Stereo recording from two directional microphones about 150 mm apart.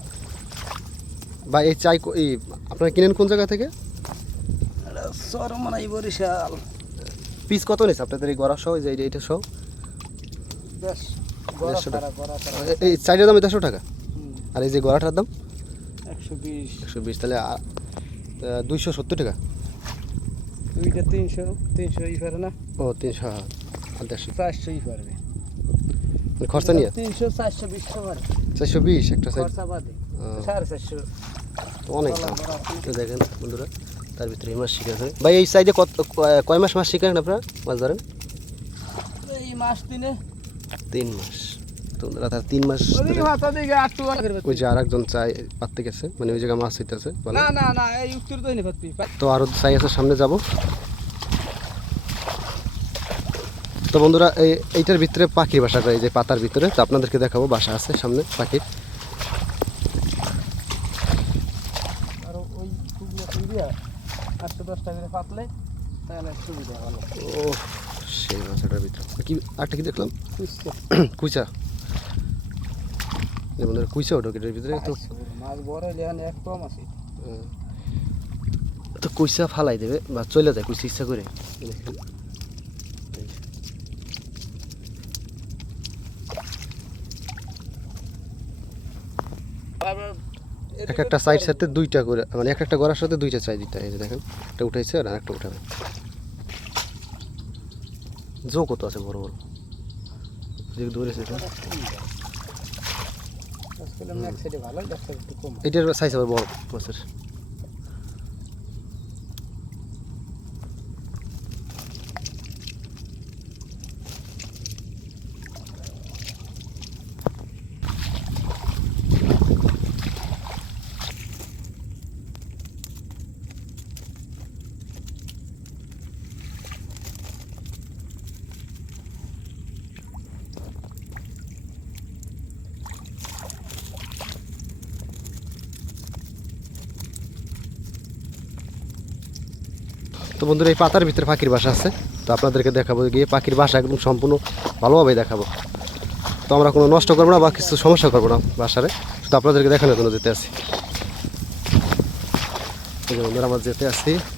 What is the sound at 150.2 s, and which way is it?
Speech, 10° right (ahead or behind).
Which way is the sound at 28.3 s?
5° right (ahead or behind).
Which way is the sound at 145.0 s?
10° right (ahead or behind).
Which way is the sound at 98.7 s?
10° right (ahead or behind).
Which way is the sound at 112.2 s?
10° left (ahead or behind).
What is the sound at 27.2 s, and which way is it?
Speech, 40° right (ahead or behind).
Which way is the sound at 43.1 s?
20° left (ahead or behind).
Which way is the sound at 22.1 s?
Centre (ahead or behind).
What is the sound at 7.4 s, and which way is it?
Speech, 10° right (ahead or behind).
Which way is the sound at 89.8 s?
35° right (ahead or behind).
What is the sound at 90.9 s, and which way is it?
Speech, 10° right (ahead or behind).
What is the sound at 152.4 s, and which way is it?
Boat, centre (ahead or behind).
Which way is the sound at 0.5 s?
5° left (ahead or behind).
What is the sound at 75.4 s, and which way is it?
Speech, 20° right (ahead or behind).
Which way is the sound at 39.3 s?
35° left (ahead or behind).